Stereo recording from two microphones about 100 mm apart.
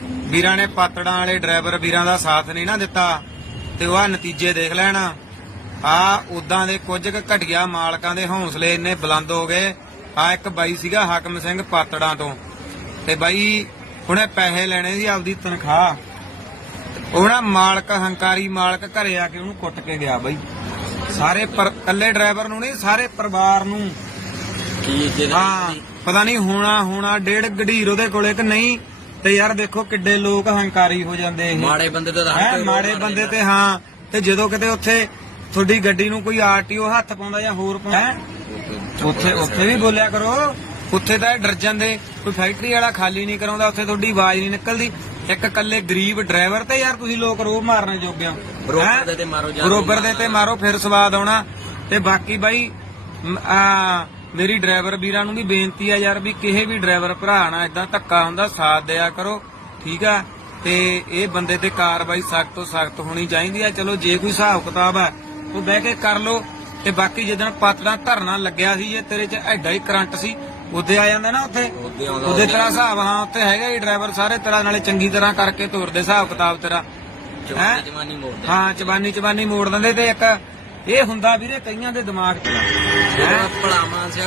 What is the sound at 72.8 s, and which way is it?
Speech, 15° left (ahead or behind).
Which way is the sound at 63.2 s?
15° left (ahead or behind).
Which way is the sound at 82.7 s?
20° left (ahead or behind).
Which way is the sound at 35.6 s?
15° left (ahead or behind).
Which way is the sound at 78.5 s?
15° left (ahead or behind).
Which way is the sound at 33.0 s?
20° left (ahead or behind).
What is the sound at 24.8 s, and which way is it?
A man's voice, 15° left (ahead or behind).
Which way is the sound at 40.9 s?
15° left (ahead or behind).